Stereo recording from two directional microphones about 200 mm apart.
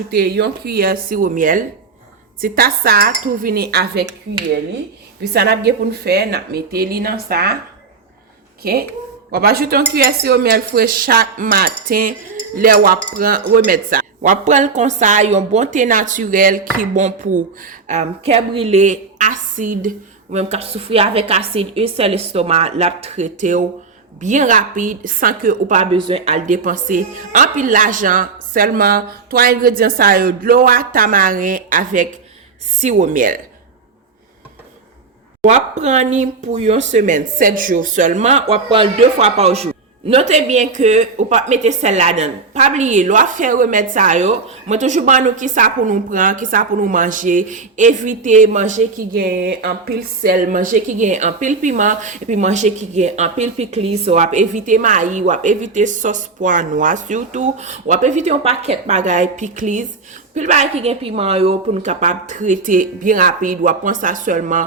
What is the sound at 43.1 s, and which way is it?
A woman's voice, 40° right (ahead or behind).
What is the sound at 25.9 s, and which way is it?
A woman's voice, 25° right (ahead or behind).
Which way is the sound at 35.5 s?
35° right (ahead or behind).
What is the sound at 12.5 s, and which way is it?
Cutlery, 45° right (ahead or behind).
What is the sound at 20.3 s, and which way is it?
A woman's voice, 30° right (ahead or behind).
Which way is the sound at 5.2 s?
55° right (ahead or behind).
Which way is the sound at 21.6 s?
30° right (ahead or behind).